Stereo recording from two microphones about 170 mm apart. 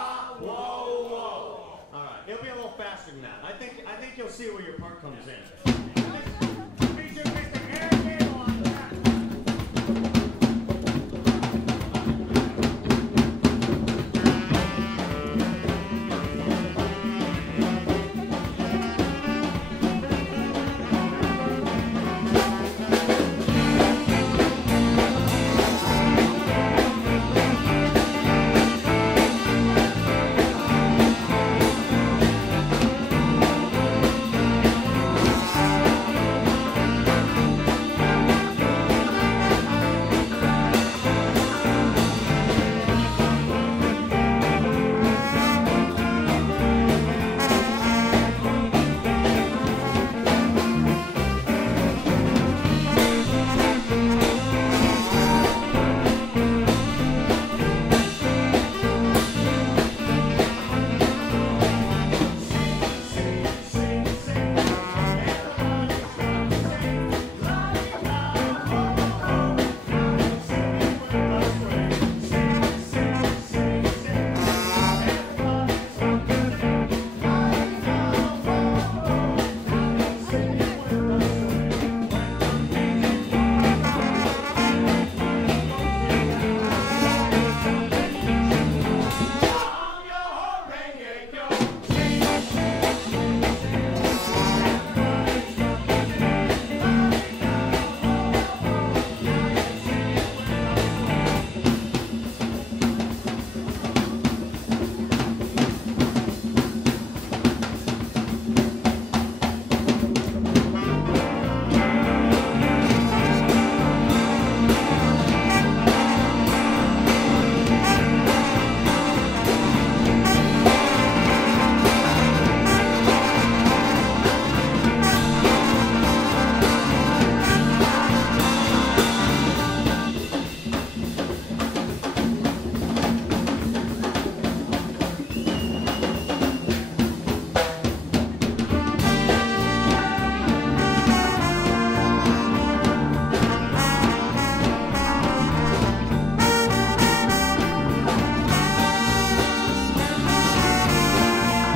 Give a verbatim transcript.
Whoa, whoa. All right, it'll be a little faster than that. I think I think you'll see where your part comes in. Feature Mister Air Cable on that.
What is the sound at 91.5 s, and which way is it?
Music, 5° right (ahead or behind).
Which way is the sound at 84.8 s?
Centre (ahead or behind).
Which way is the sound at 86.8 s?
15° right (ahead or behind).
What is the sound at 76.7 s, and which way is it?
Music, centre (ahead or behind).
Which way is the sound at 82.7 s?
Centre (ahead or behind).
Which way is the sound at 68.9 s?
5° right (ahead or behind).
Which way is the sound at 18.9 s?
5° right (ahead or behind).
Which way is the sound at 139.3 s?
15° right (ahead or behind).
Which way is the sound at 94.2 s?
20° right (ahead or behind).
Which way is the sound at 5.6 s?
Centre (ahead or behind).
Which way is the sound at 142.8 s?
Centre (ahead or behind).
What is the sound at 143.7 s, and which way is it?
Brass instrument, 15° right (ahead or behind).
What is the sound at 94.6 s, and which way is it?
Music, centre (ahead or behind).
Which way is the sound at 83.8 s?
15° right (ahead or behind).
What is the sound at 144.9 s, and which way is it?
Music, 15° right (ahead or behind).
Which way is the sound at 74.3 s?
20° right (ahead or behind).